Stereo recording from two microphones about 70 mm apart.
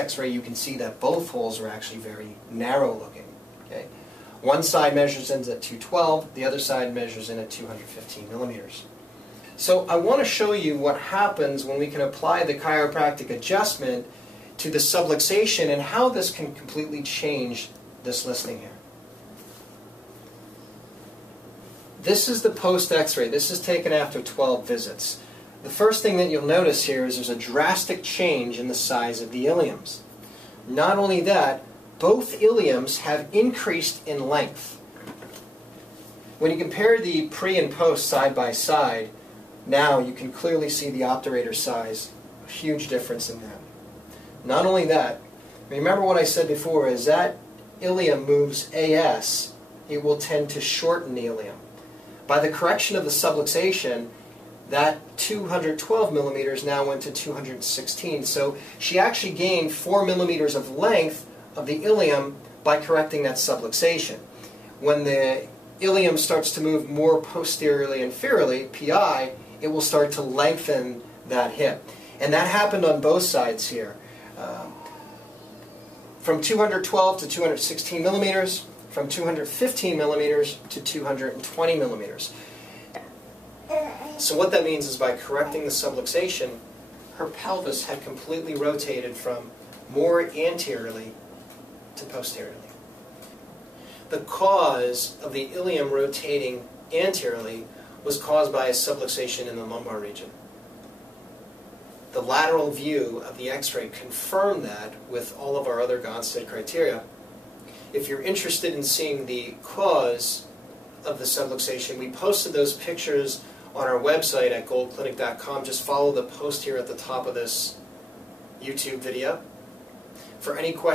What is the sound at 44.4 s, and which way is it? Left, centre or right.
Speech, centre.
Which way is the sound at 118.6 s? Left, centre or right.
Centre.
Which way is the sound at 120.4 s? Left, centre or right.
Centre.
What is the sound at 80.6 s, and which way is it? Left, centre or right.
Speech, centre.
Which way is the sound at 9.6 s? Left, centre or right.
Centre.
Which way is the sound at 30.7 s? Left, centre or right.
Centre.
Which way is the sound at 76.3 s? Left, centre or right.
Centre.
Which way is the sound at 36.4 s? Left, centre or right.
Centre.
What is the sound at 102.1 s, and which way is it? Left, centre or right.
Speech, centre.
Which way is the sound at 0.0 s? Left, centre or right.
Centre.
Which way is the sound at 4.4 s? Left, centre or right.
Centre.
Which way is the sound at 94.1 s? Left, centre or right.
Centre.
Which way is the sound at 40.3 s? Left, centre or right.
Centre.